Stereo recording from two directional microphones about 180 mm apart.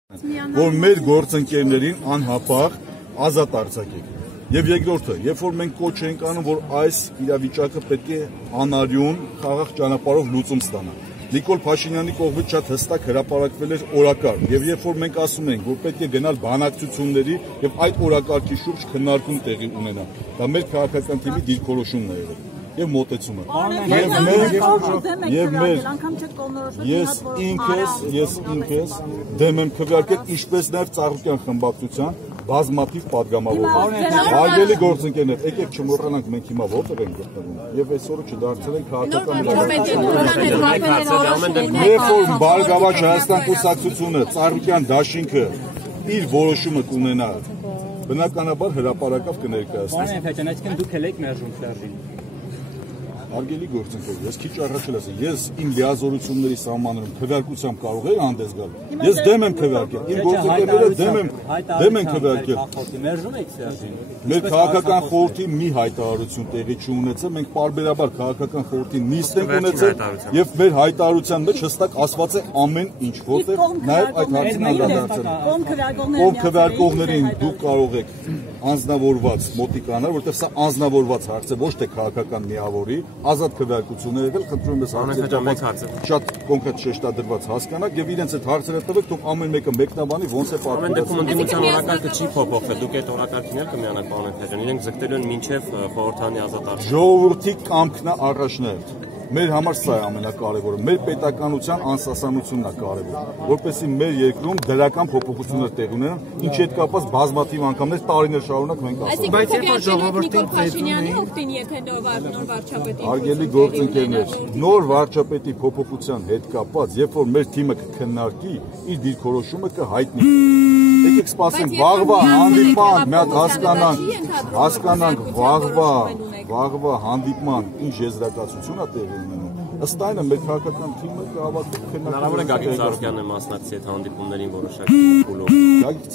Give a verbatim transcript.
որ մեր գործընկերներին անհապաղ ազատ արձակեք։ Եվ երկրորդը, երբ որ մենք կոչ ենք անում, որ այս իրավիճակը պետք է անարյուն խաղաղ ճանապարհով լուծում ստանա։ Նիկոլ Փաշինյանի կողմից շատ հստակ հրապարակվել էր օրակարգ, եւ երբ որ մենք ասում ենք, որ պետք է գնալ բանակցությունների եւ այդ օրակարգի շուրջ քննարկում տեղի ունենա, դա մեր քաղաքական թիմի դիրքորոշումն է եղել եւ մոտեցումը։ Եվ մենք եւ մեր ես ինքս ես ինքս դեմ եմ քվեարկել, ինչպես նաեւ Ծառուկյան խմբակցության բազմաթիվ падգամավորներ։ Հարգելի գործընկերներ, եկեք չմոռանանք մենք հիմա որտեղ ենք գտնվում եւ այսօրը չդարձնենք քաղաքական իրավիճակ։ Երբ որ Բարգավաճ Հայաստան կուսակցությունը, Ծառուկյան դաշինքը իր որոշումը կունենա, բնականաբար հրապարակավ կներկայացնի։ Պարոն Փեչյան, այսինքն դուք էլ եք մերժում շարժին։ Հարգելի գործընկերներ, ես քիչ առաջ էլ ասեցի, ես իմ լիազորությունների սահմաններում քվեարկությամբ կարող եմ հանդես գալ։ Ես դեմ եմ քվեարկել, իմ գործընկերները դեմ եմ դեմ են քվեարկել։ Մերժում եք շարժին։ Մեր քաղաքական խորհրդի մի հայտարարություն տեղի չունեցել, մենք պարբերաբար քաղաքական խորհրդի նիստ ենք ունեցել եւ մեր հայտարարության մեջ հստակ ասված է ամեն ինչ, որտեղ նաեւ այդ հարցն անդրադարձել է։ Կողմ քվեարկողներին դուք կարող եք անձնավորված մոտիկանալ, որտեղ սա անձնավորված հարց է, ոչ թե քաղաքական միավորի, ազատ քվեարկություն է եղել, խնդրում եմ հարցը շատ կոնկրետ շեշտադրված հասկանաք եւ իրենց այդ հարցերը տվեք, թող ամեն մեկը մեկնաբանի ոնց է պատկերացնում։ Ամեն դեպքում ընդդիմության օրակարգը չի փոփոխվել, դուք այդ օրակարգին էլ կմիանաք, պարոն Փեչյան, իրենք ձգտելու են մինչեւ խորհրդանի ազատ արձակում։ Ժողովրդի կամքն է առաջնահերթ։ Մեր համար սա է ամենակարևորը, մեր պետականության անսասանությունն է կարևոր, որպեսզի մեր երկրում դրական փոփոխություններ տեղի ունենան, ինչի հետ կապված բազմաթիվ անգամներ տարիներ շարունակ մենք ասում ենք։ Բայց երբ որ ժողովրդին Փաշինյանի օգտին, եթե նոր վարչապետի Հարգելի գործընկերներ, նոր վարչապետի փոփոխության հետ կապված, երբ որ մեր թիմը կքննարկի, իր դիրքորոշումը կհայտնի։ Եկեք սպասենք վաղվա հանդիպման, մի հատ հասկանանք, հասկանանք վաղվա, վաղվա հանդիպման ինչ եզրակացություն է տեղի ունենում։ Ըստ այնը մեր քաղաքական թիմը կհավաքի քննարկում։ Հնարավոր է Գագիկ Ծառուկյանը մասնակցի այդ հանդիպումներին որոշակի փուլով։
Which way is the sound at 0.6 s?
20° right (ahead or behind).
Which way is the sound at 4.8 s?
15° right (ahead or behind).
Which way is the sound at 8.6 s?
20° right (ahead or behind).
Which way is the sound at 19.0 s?
30° right (ahead or behind).